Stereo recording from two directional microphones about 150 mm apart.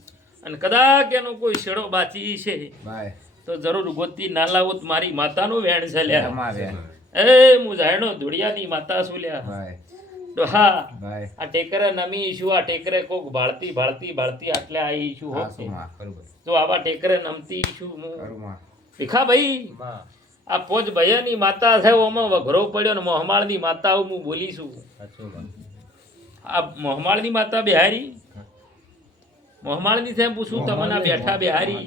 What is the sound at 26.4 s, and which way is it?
Speech, 15° right (ahead or behind).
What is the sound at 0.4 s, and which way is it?
A man's voice, 15° right (ahead or behind).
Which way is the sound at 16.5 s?
25° right (ahead or behind).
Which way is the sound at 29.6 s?
20° right (ahead or behind).